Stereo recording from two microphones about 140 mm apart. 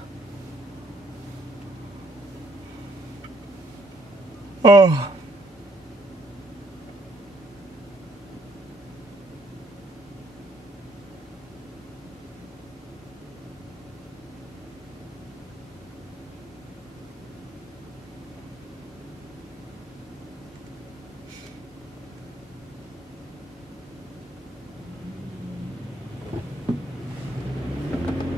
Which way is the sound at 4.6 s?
30° right (ahead or behind).